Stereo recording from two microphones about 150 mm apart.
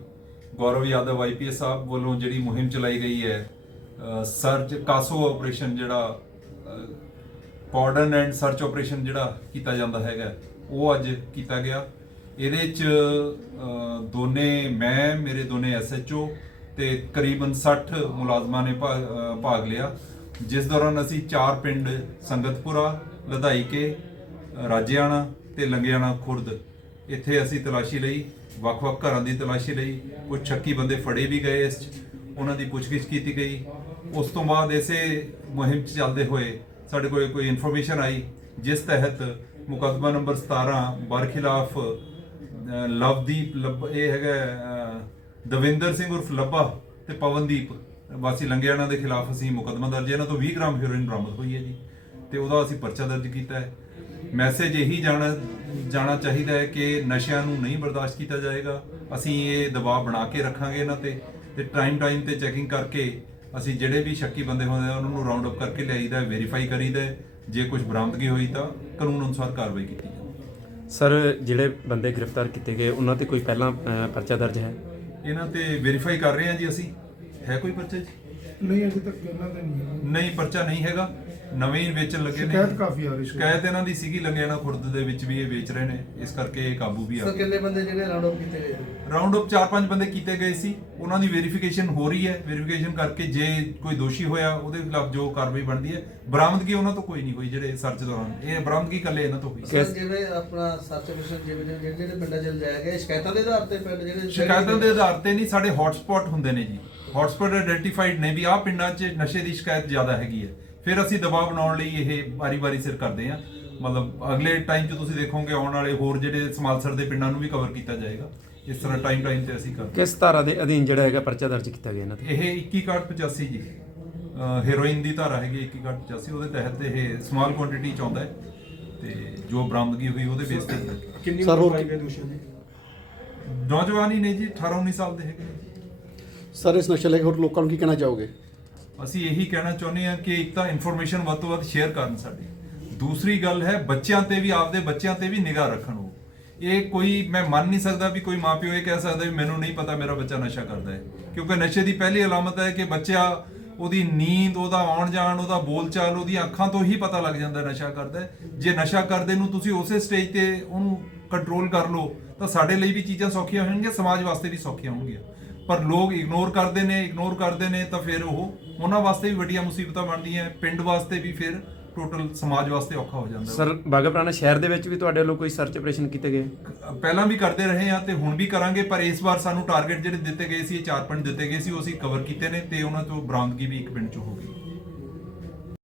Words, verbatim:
ਗੌਰਵ ਯਾਦਵ ਆਈ P S ਸਾਹਿਬ ਵੱਲੋਂ ਜਿਹੜੀ ਮੁਹਿੰਮ ਚਲਾਈ ਗਈ ਹੈ, ਸਰਚ ਕਾਸੋ ਆਪਰੇਸ਼ਨ, ਜਿਹੜਾ ਕਾਰਡਨ ਐਂਡ ਸਰਚ ਆਪਰੇਸ਼ਨ ਜਿਹੜਾ ਕੀਤਾ ਜਾਂਦਾ ਹੈਗਾ, ਉਹ ਅੱਜ ਕੀਤਾ ਗਿਆ। ਇਹਦੇ 'ਚ ਦੋਨੇ ਮੈਂ ਮੇਰੇ ਦੋਨੇ ਐਸ ਐਚ ਓ ਤੇ ਕਰੀਬਨ ਸੱਠ ਮੁਲਾਜ਼ਮਾਂ ਨੇ ਭਾਗ ਲਿਆ, ਜਿਸ ਦੌਰਾਨ ਅਸੀਂ ਚਾਰ ਪਿੰਡ ਸੰਗਤਪੁਰਾ, ਲਧਾਈਕੇ, ਰਾਜਿਆਣਾ ਤੇ ਲੰਗਿਆਣਾ ਖੁਰਦ, ਇੱਥੇ ਅਸੀਂ ਤਲਾਸ਼ੀ ਲਈ, ਵੱਖ-ਵੱਖ ਘਰਾਂ ਦੀ ਤਲਾਸ਼ੀ ਲਈ। ਕੁਝ ਸ਼ੱਕੀ ਬੰਦੇ ਫੜੇ ਵੀ ਗਏ, ਇਸ 'ਚ ਉਹਨਾਂ ਦੀ ਪੁੱਛਗਿੱਛ ਕੀਤੀ ਗਈ। ਉਸ ਤੋਂ ਬਾਅਦ ਇਸੇ ਮੁਹਿੰਮ 'ਚ ਚੱਲਦੇ ਹੋਏ ਸਾਡੇ ਕੋਲ ਕੋਈ ਇਨਫੋਰਮੇਸ਼ਨ ਆਈ, ਜਿਸ ਤਹਿਤ ਮੁਕੱਦਮਾ ਨੰਬਰ ਸਤਾਰਾਂ ਬਰਖਿਲਾਫ ਲਵਦੀਪ ਲੱਭ ਇਹ ਹੈਗਾ ਦਵਿੰਦਰ ਸਿੰਘ ਉਰਫ ਲੱਭਾ ਤੇ ਪਵਨਦੀਪ ਵਾਸੀ ਲੰਗਿਆਣਾ ਦੇ ਖਿਲਾਫ ਅਸੀਂ ਮੁਕੱਦਮਾ ਦਰਜ, ਇਹਨਾਂ ਤੋਂ ਵੀਹ ਗ੍ਰਾਮ ਹੈਰੋਇਨ ਬਰਾਮਦ ਹੋਈ ਹੈ ਜੀ, ਤੇ ਉਹਦਾ ਅਸੀਂ ਪਰਚਾ ਦਰਜ ਕੀਤਾ ਹੈ। ਮੈਸੇਜ ਇਹੀ ਜਾਣਾ ਜਾਣਾ ਚਾਹੀਦਾ ਹੈ ਕਿ ਨਸ਼ਿਆਂ ਨੂੰ ਨਹੀਂ ਬਰਦਾਸ਼ਤ ਕੀਤਾ ਜਾਏਗਾ। ਅਸੀਂ ਇਹ ਦਬਾਅ ਬਣਾ ਕੇ ਰੱਖਾਂਗੇ ਇਹਨਾਂ ਤੇ ਤੇ ਟਾਈਮ ਟਾਈਮ ਤੇ ਚੈਕਿੰਗ ਕਰਕੇ ਅਸੀਂ ਜਿਹੜੇ ਵੀ ਸ਼ੱਕੀ ਬੰਦੇ ਹੁੰਦੇ ਆ ਉਹਨਾਂ ਨੂੰ ਰਾਉਂਡ ਅਪ ਕਰਕੇ ਲਿਆਈਦਾ, ਵੈਰੀਫਾਈ ਕਰੀਦਾ, ਜੇ ਕੁਝ ਬਰਾਮਦਗੀ ਹੋਈ ਤਾਂ ਕਾਨੂੰਨ ਅਨੁਸਾਰ ਕਾਰਵਾਈ ਕੀਤੀ ਜਾਂਦੀ। ਸਰ, ਜਿਹੜੇ ਬੰਦੇ ਗ੍ਰਿਫਤਾਰ ਕੀਤੇ ਗਏ ਉਹਨਾਂ ਤੇ ਕੋਈ ਪਹਿਲਾਂ ਪਰਚਾ ਦਰਜ ਹੈ? ਇਹਨਾਂ ਤੇ ਵੈਰੀਫਾਈ ਕਰ ਰਹੇ ਹਾਂ ਜੀ ਅਸੀਂ। ਹੈ ਕੋਈ ਪਰਚਾ ਜੀ? ਨਹੀਂ, ਅਜੇ ਤੱਕ ਇਹਨਾਂ ਦਾ ਨਹੀਂ ਨਹੀਂ ਪਰਚਾ ਨਹੀਂ ਹੈਗਾ, ਨਵੇਂ ਹੀ ਵੇਚਣ ਲੱਗੇ ਨੇ। ਸ਼ਿਕਾਇਤ ਕਾਫੀ ਆ ਰਹੀ, ਸ਼ਿਕਾਇਤ ਇਹਨਾਂ ਦੀ ਸੀਗੀ ਲੰਗਿਆਣਾ ਖੁਰਦ ਦੇ ਵਿੱਚ ਵੀ ਇਹ ਵੇਚ ਰਹੇ ਨੇ, ਇਸ ਕਰਕੇ ਇਹ ਕਾਬੂ ਵੀ ਆ ਗਏ। ਕਿੰਨੇ ਬੰਦੇ ਜਿਹੜੇ ਰਾਉਂਡ ਅਪ ਕੀਤੇ ਗਏ? ਰਾਉਂਡ ਅਪ ਚਾਰ ਪੰਜ ਬੰਦੇ ਕੀਤੇ ਗਏ ਸੀ, ਉਹਨਾਂ ਦੀ ਵੈਰੀਫਿਕੇਸ਼ਨ ਹੋ ਰਹੀ ਹੈ। ਵੈਰੀਫਿਕੇਸ਼ਨ ਕਰਕੇ ਜੇ ਕੋਈ ਦੋਸ਼ੀ ਹੋਇਆ ਉਹਦੇ ਖਿਲਾਫ ਜੋ ਕਾਰਵਾਈ ਬਣਦੀ ਹੈ। ਬਰਾਮਦਗੀ ਉਹਨਾਂ ਤੋਂ ਕੋਈ ਨਹੀਂ ਹੋਈ ਜਿਹੜੇ ਸਰਚ ਦੌਰਾਨ, ਇਹ ਬਰਾਮਦਗੀ ਇਕੱਲੇ ਇਹਨਾਂ ਤੋਂ ਹੋਈ। ਜਿਵੇਂ ਆਪਣਾ ਸਰਚ ਆਪਰੇਸ਼ਨ ਜਿਵੇਂ ਜਿਹੜੇ ਜਿਹੜੇ ਪਿੰਡਾਂ 'ਚ ਲਿਜਾਇਆ ਗਿਆ, ਸ਼ਿਕਾਇਤਾਂ ਦੇ ਆਧਾਰ ਤੇ ਪਿੰਡ ਜਿਹੜੇ ਸ਼ਿਕਾਇਤਾਂ ਦੇ ਆਧਾਰ ਤੇ ਨਹੀਂ, ਸਾਡੇ ਹੌਟਸਪੌਟ ਹੁੰਦੇ ਨੇ ਜੀ, ਹੌਟਸਪੌਟ ਆਇਡੈਂਟੀਫਾਈਡ ਨੇ ਵੀ ਆਹ ਪਿੰਡਾਂ 'ਚ ਨਸ਼ੇ ਦੀ ਸ਼ਿਕਾਇਤ ਜ਼ਿਆਦਾ ਹੈਗੀ ਹੈ। ਫਿਰ ਅਸੀਂ ਦਬਾਅ ਬਣਾਉਣ ਲਈ ਇਹ ਵਾਰੀ ਵਾਰੀ ਸਿਰ ਕਰਦੇ ਹਾਂ। ਮਤਲਬ ਅਗਲੇ ਟਾਈਮ 'ਚ ਤੁਸੀਂ ਦੇਖੋਗੇ ਆਉਣ ਵਾਲੇ ਹੋਰ ਜਿਹੜੇ ਸਮਾਲਸਰ ਦੇ ਪਿੰਡਾਂ ਨੂੰ ਵੀ ਕਵਰ ਕੀਤਾ ਜਾਏਗਾ। ਇਸ ਤਰ੍ਹਾਂ ਟਾਈਮ ਟਾਈਮ ਤੇ ਅਸੀਂ ਕਰਦੇ। ਕਿਸ ਧਾਰਾ ਦੇ ਅਧੀਨ ਜਿਹੜਾ ਹੈਗਾ ਪਰਚਾ ਦਰਜ ਕੀਤਾ ਗਿਆ ਇਹਨਾਂ ਤੇ? ਇਹ ਇੱਕੀ ਇਕਾਹਠ ਪਚਾਸੀ ਜੀ, ਹੈਰੋਇਨ ਦੀ ਧਾਰਾ ਹੈਗੀ ਇੱਕੀ ਇਕਾਹਠ ਪਚਾਸੀ, ਉਹਦੇ ਤਹਿਤ ਇਹ ਸਮਾਲ ਕੁਆਂਟੀਟੀ 'ਚ ਆਉਂਦਾ ਹੈ ਤੇ ਜੋ ਬਰਾਮਦਗੀ ਹੋਈ ਉਹਦੇ ਬੇਸ ਤੇ। ਕਿੰਨੀ ਉਮਰ ਹੈ ਦੋਸ਼ੀ ਦੀ? ਨੌਜਵਾਨ ਹੀ ਨੇ ਜੀ, ਅਠਾਰਾਂ ਉੱਨੀ ਸਾਲ ਦੇ ਹੈਗੇ। ਸਰ, ਇਸ ਨਸ਼ੇ ਲੈ ਕੇ ਹੋਰ ਲੋਕਾਂ ਨੂੰ ਕੀ ਕਹਿਣਾ ਚਾਹੋਗੇ? ਅਸੀਂ ਇਹੀ ਕਹਿਣਾ ਚਾਹੁੰਦੇ ਹਾਂ ਕਿ ਇੱਕ ਤਾਂ ਇਨਫੋਰਮੇਸ਼ਨ ਵੱਧ ਤੋਂ ਵੱਧ ਸ਼ੇਅਰ ਕਰਨ ਸਾਡੀ, ਦੂਸਰੀ ਗੱਲ ਹੈ ਬੱਚਿਆਂ ਤੇ ਵੀ, ਆਪਦੇ ਬੱਚਿਆਂ ਤੇ ਵੀ ਨਿਗਾਹ ਰੱਖਣ। ਉਹ ਇਹ ਕੋਈ ਮੈਂ ਮੰਨ ਨਹੀਂ ਸਕਦਾ ਵੀ ਕੋਈ ਮਾਂ ਪਿਓ ਇਹ ਕਹਿ ਸਕਦਾ ਵੀ ਮੈਨੂੰ ਨਹੀਂ ਪਤਾ ਮੇਰਾ ਬੱਚਾ ਨਸ਼ਾ ਕਰਦਾ ਹੈ, ਕਿਉਂਕਿ ਨਸ਼ੇ ਦੀ ਪਹਿਲੀ ਅਲਾਮਤ ਹੈ ਕਿ ਬੱਚਾ, ਉਹਦੀ ਨੀਂਦ, ਉਹਦਾ ਆਉਣ ਜਾਣ, ਉਹਦਾ ਬੋਲਚਾਲ, ਉਹਦੀਆਂ ਅੱਖਾਂ ਤੋਂ ਹੀ ਪਤਾ ਲੱਗ ਜਾਂਦਾ ਨਸ਼ਾ ਕਰਦਾ। ਜੇ ਨਸ਼ਾ ਕਰਦੇ ਨੂੰ ਤੁਸੀਂ ਉਸੇ ਸਟੇਜ ਤੇ ਉਹਨੂੰ ਕੰਟਰੋਲ ਕਰ ਲਓ ਤਾਂ ਸਾਡੇ ਲਈ ਵੀ ਚੀਜ਼ਾਂ ਸੌਖੀਆਂ ਹੋਣਗੀਆਂ, ਸਮਾਜ ਵਾਸਤੇ ਵੀ ਸੌਖੀਆਂ ਹੋਣਗੀਆਂ। ਪਰ ਲੋਕ ਇਗਨੋਰ ਕਰਦੇ ਨੇ ਇਗਨੋਰ ਕਰਦੇ ਨੇ ਤਾਂ ਫਿਰ ਉਹ ਉਹਨਾਂ ਵਾਸਤੇ ਵੀ ਵੱਡੀਆਂ ਮੁਸੀਬਤਾਂ ਬਣਦੀਆਂ, ਪਿੰਡ ਵਾਸਤੇ ਵੀ, ਫਿਰ ਟੋਟਲ ਸਮਾਜ ਵਾਸਤੇ ਔਖਾ ਹੋ ਜਾਂਦਾ। ਸਰ, ਬਾਘਾਪੁਰਾਣਾ ਸ਼ਹਿਰ ਦੇ ਵਿੱਚ ਵੀ ਤੁਹਾਡੇ ਵੱਲੋਂ ਕੋਈ ਸਰਚ ਆਪਰੇਸ਼ਨ ਕੀਤੇ ਗਏ? ਪਹਿਲਾਂ ਵੀ ਕਰਦੇ ਰਹੇ ਆ ਤੇ ਹੁਣ ਵੀ ਕਰਾਂਗੇ, ਪਰ ਇਸ ਵਾਰ ਸਾਨੂੰ ਟਾਰਗੇਟ ਜਿਹੜੇ ਦਿੱਤੇ ਗਏ ਸੀ, ਚਾਰ ਪਿੰਡ ਦਿੱਤੇ ਗਏ ਸੀ, ਉਹ ਅਸੀਂ ਕਵਰ ਕੀਤੇ ਨੇ ਤੇ ਉਹਨਾਂ ਤੋਂ ਬਰਾਮਦਗੀ ਵੀ ਇੱਕ ਪਿੰਡ 'ਚ ਹੋ ਗਈ।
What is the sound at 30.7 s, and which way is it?
A man's voice, 5° left (ahead or behind).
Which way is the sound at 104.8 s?
10° left (ahead or behind).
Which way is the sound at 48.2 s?
10° left (ahead or behind).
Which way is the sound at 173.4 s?
25° left (ahead or behind).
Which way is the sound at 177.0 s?
10° left (ahead or behind).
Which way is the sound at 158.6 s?
5° left (ahead or behind).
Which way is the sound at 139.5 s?
10° left (ahead or behind).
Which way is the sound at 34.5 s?
10° left (ahead or behind).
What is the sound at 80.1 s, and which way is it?
A man's voice, 10° left (ahead or behind).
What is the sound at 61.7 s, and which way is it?
A man's voice, 10° left (ahead or behind).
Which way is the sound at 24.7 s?
10° left (ahead or behind).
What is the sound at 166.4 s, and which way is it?
Speech, 10° left (ahead or behind).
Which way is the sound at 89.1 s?
15° left (ahead or behind).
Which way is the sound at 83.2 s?
15° left (ahead or behind).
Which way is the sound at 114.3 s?
10° left (ahead or behind).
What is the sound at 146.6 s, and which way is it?
Speech, 5° left (ahead or behind).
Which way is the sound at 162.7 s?
10° left (ahead or behind).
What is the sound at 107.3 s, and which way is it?
A man's voice, 10° left (ahead or behind).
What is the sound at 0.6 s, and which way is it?
Speech, 10° left (ahead or behind).